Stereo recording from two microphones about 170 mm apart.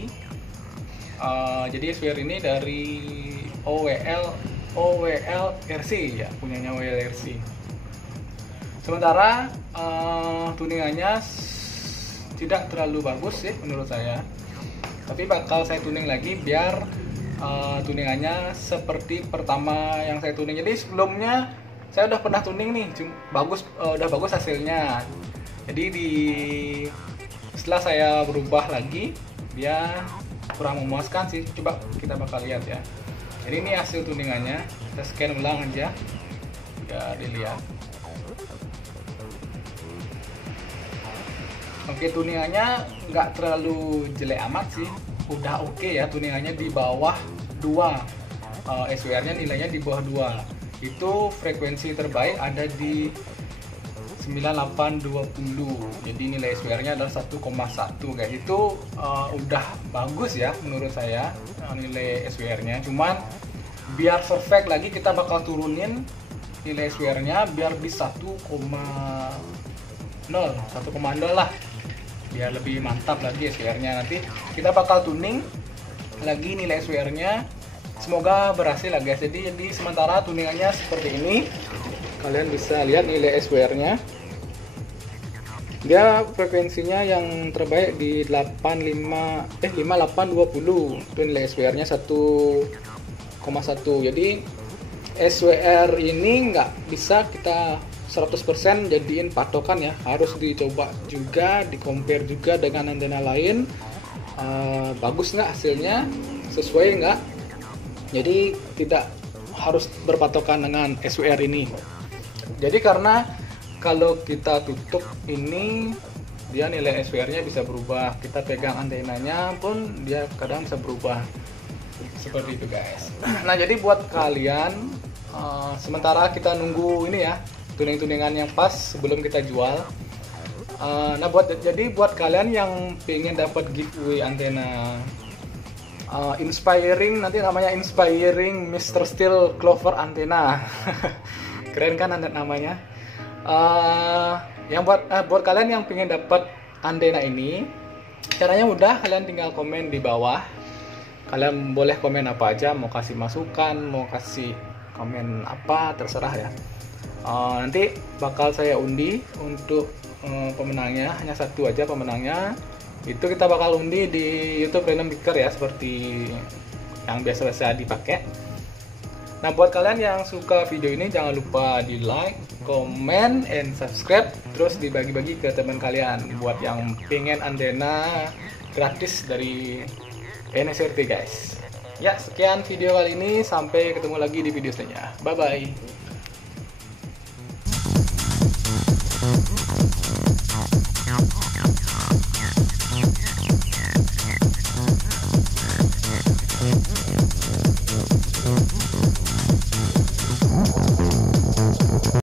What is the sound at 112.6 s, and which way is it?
A man's voice, 25° left (ahead or behind).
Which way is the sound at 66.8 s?
10° left (ahead or behind).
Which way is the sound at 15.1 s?
20° left (ahead or behind).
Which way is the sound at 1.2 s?
5° left (ahead or behind).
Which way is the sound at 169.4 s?
15° left (ahead or behind).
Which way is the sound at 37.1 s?
5° left (ahead or behind).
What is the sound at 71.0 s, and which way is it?
Speech, 5° left (ahead or behind).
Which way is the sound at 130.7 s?
25° left (ahead or behind).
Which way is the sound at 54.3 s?
15° left (ahead or behind).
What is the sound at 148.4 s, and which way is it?
Speech, 35° left (ahead or behind).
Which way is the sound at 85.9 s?
15° left (ahead or behind).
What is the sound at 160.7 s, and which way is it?
Speech, 25° left (ahead or behind).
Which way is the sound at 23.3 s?
10° left (ahead or behind).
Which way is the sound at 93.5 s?
25° left (ahead or behind).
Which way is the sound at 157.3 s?
10° left (ahead or behind).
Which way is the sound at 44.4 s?
10° left (ahead or behind).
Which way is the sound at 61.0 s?
15° left (ahead or behind).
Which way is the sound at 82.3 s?
20° left (ahead or behind).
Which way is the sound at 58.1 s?
5° left (ahead or behind).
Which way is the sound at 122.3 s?
35° left (ahead or behind).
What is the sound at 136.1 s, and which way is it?
Speech, 15° left (ahead or behind).